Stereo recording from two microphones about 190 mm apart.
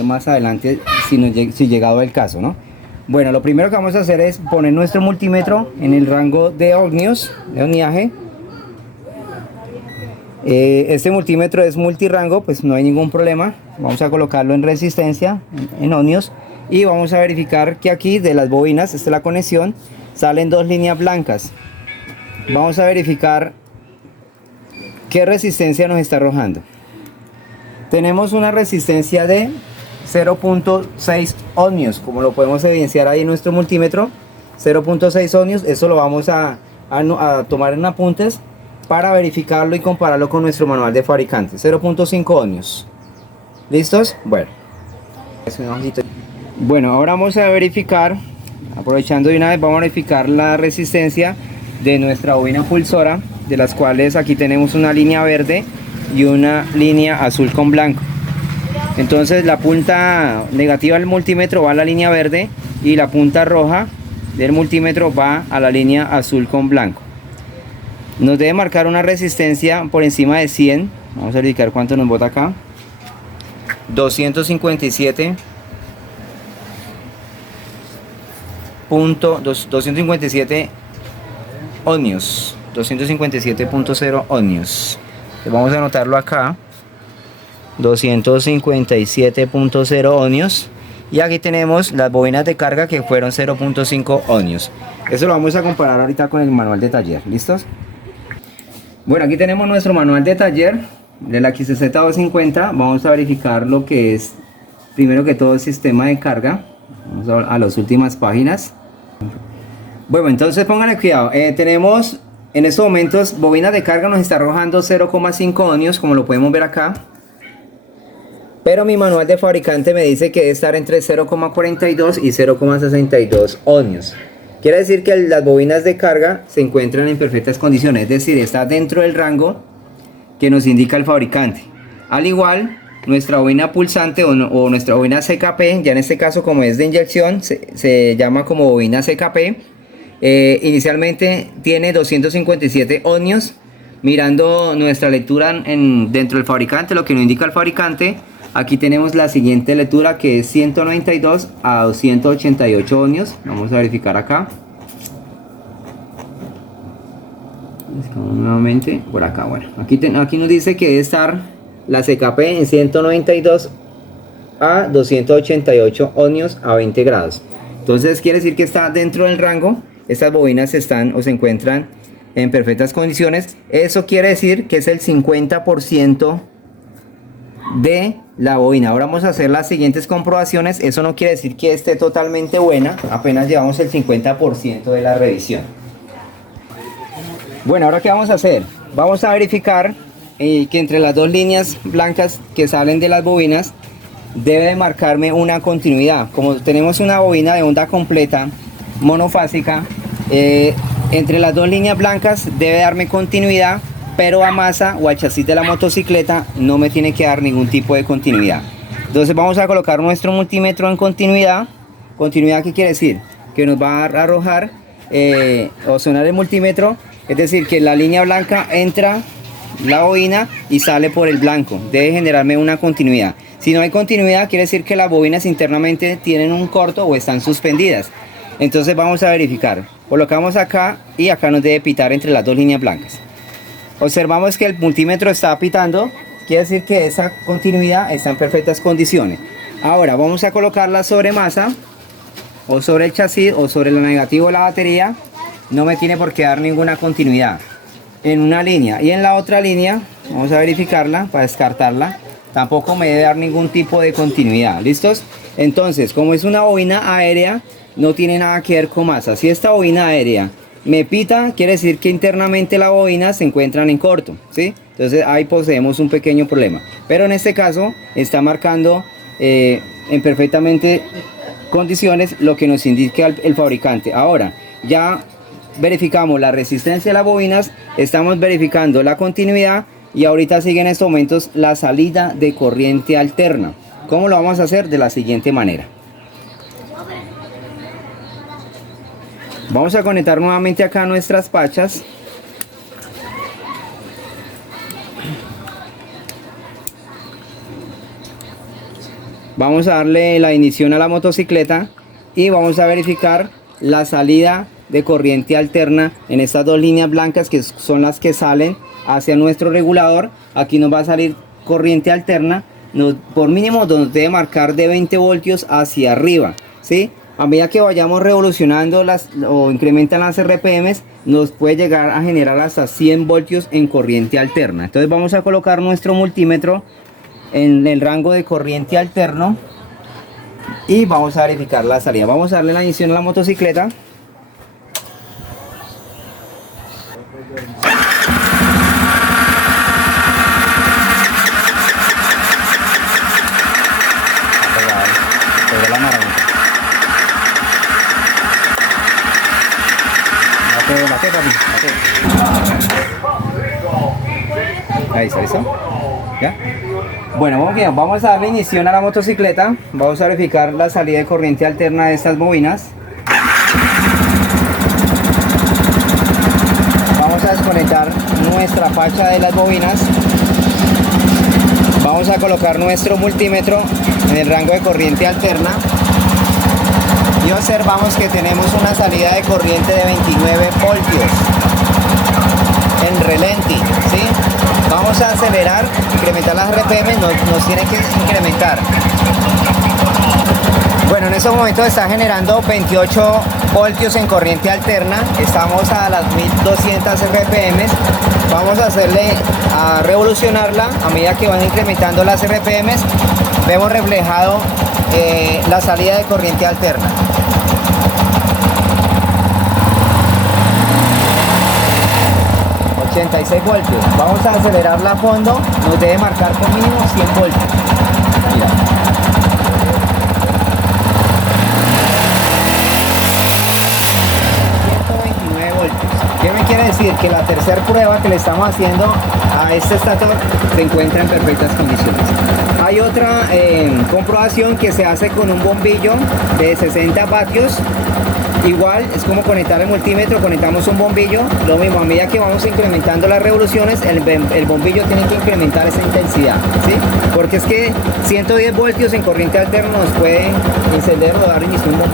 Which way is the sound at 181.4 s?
30° left (ahead or behind).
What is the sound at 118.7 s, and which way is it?
Speech, 30° left (ahead or behind).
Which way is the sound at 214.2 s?
60° left (ahead or behind).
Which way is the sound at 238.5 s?
35° left (ahead or behind).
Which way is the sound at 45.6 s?
20° left (ahead or behind).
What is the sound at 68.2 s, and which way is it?
Speech, 45° left (ahead or behind).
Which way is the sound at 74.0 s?
25° left (ahead or behind).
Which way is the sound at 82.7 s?
30° left (ahead or behind).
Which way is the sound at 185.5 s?
30° left (ahead or behind).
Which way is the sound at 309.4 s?
50° left (ahead or behind).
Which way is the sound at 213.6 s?
60° left (ahead or behind).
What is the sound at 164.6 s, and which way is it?
Speech, 35° right (ahead or behind).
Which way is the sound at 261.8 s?
50° left (ahead or behind).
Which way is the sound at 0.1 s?
55° left (ahead or behind).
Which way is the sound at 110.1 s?
40° left (ahead or behind).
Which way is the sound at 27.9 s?
35° left (ahead or behind).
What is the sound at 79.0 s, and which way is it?
Speech, 20° left (ahead or behind).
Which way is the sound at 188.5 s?
30° left (ahead or behind).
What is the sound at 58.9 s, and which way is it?
Speech, 50° left (ahead or behind).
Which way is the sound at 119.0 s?
35° left (ahead or behind).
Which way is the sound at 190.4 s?
45° left (ahead or behind).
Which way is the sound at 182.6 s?
40° left (ahead or behind).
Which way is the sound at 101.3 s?
40° left (ahead or behind).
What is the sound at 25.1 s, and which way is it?
Speech, 50° left (ahead or behind).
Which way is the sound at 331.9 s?
40° left (ahead or behind).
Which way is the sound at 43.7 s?
20° left (ahead or behind).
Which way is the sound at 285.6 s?
50° left (ahead or behind).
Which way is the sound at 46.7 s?
45° left (ahead or behind).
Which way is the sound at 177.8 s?
50° left (ahead or behind).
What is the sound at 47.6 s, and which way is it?
Speech, 45° left (ahead or behind).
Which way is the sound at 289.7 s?
55° left (ahead or behind).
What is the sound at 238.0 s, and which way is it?
Speech, 25° left (ahead or behind).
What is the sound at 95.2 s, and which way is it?
Speech, 40° left (ahead or behind).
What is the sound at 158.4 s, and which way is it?
Speech, 40° left (ahead or behind).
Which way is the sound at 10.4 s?
45° left (ahead or behind).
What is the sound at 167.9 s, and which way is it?
Speech, 35° left (ahead or behind).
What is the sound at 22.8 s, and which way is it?
A man's voice, 45° left (ahead or behind).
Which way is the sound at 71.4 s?
40° left (ahead or behind).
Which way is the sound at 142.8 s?
55° left (ahead or behind).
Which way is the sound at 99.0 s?
55° left (ahead or behind).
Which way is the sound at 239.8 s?
55° left (ahead or behind).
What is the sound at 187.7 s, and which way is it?
Speech, 75° left (ahead or behind).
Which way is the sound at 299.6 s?
50° left (ahead or behind).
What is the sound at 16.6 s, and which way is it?
A man's voice, 55° left (ahead or behind).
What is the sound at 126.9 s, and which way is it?
Speech, 35° left (ahead or behind).